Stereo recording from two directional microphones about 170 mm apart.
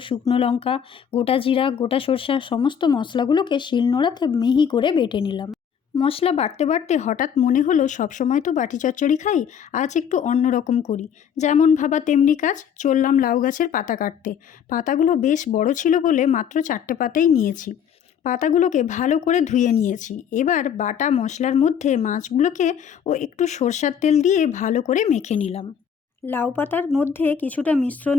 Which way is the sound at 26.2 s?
10° left (ahead or behind).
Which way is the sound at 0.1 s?
35° left (ahead or behind).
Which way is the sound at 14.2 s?
50° left (ahead or behind).